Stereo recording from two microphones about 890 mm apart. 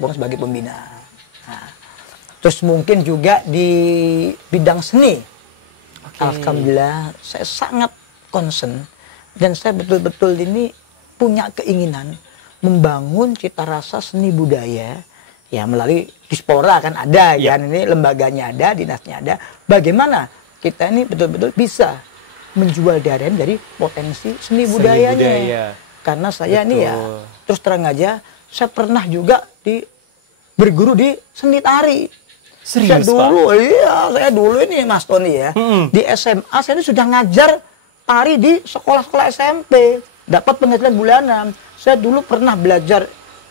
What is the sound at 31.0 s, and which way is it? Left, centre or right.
Speech, left.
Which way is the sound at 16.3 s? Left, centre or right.
Left.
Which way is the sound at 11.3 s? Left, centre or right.
Left.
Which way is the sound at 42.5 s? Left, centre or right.
Left.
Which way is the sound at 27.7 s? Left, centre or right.
Left.